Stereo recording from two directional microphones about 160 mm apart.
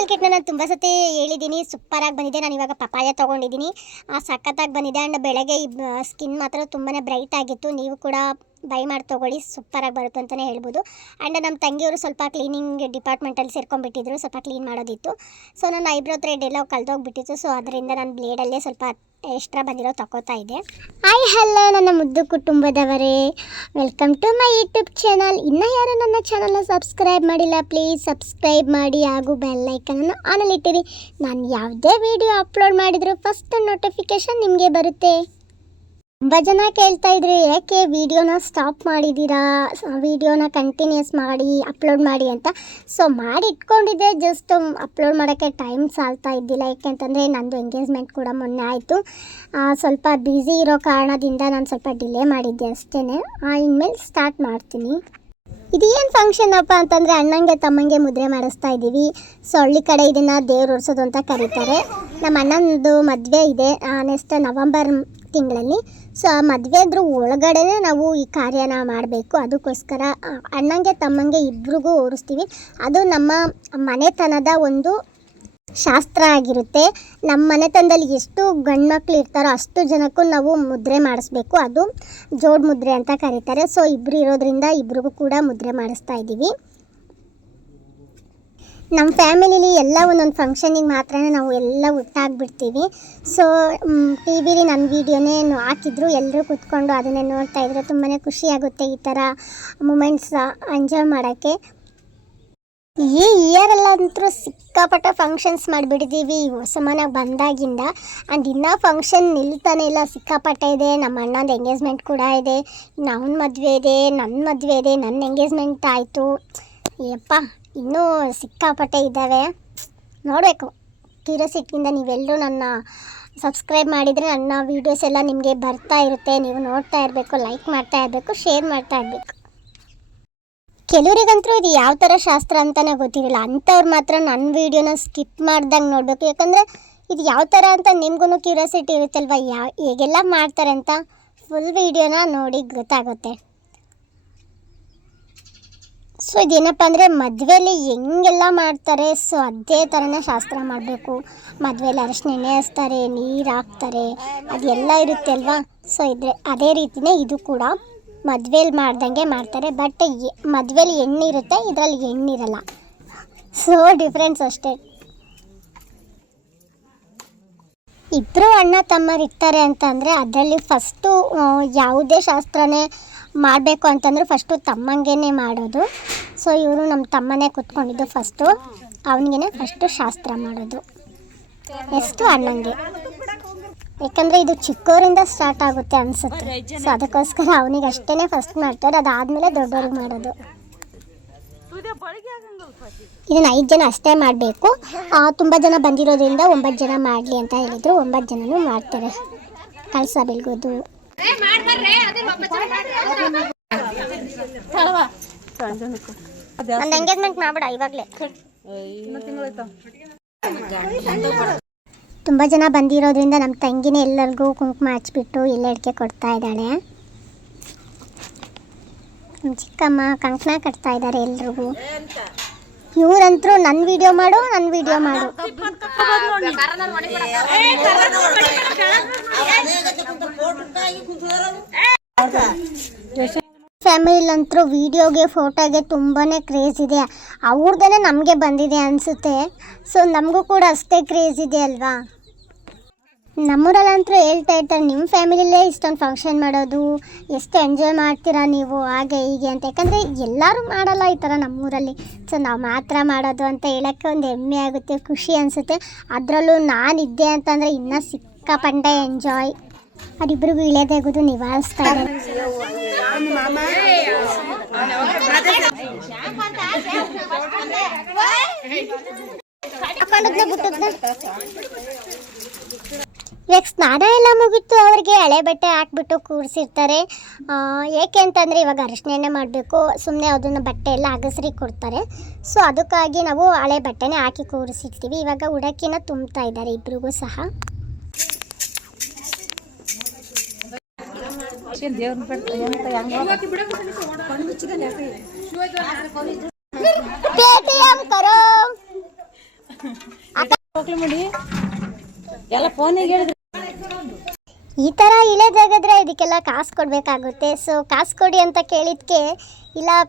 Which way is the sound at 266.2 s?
Centre (ahead or behind).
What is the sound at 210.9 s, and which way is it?
Speech, 60° right (ahead or behind).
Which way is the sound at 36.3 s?
15° right (ahead or behind).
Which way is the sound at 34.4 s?
10° right (ahead or behind).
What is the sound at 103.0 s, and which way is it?
Speech, 25° right (ahead or behind).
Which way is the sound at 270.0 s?
45° left (ahead or behind).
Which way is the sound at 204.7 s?
35° right (ahead or behind).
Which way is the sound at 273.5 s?
25° right (ahead or behind).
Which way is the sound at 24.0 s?
10° right (ahead or behind).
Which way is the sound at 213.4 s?
Centre (ahead or behind).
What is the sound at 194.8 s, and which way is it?
A woman's voice, 5° right (ahead or behind).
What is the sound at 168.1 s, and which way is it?
A woman's voice, 30° right (ahead or behind).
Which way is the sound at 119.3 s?
20° right (ahead or behind).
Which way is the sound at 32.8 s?
30° left (ahead or behind).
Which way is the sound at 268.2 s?
50° left (ahead or behind).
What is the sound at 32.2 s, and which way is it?
A child's voice, 10° right (ahead or behind).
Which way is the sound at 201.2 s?
65° right (ahead or behind).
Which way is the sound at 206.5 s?
25° right (ahead or behind).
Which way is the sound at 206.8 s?
15° right (ahead or behind).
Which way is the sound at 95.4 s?
15° right (ahead or behind).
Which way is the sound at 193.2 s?
40° right (ahead or behind).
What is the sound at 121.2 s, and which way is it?
A child's voice, 20° right (ahead or behind).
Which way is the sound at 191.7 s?
15° right (ahead or behind).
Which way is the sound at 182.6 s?
55° right (ahead or behind).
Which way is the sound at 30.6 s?
30° left (ahead or behind).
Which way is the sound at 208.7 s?
30° right (ahead or behind).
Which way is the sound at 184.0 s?
20° right (ahead or behind).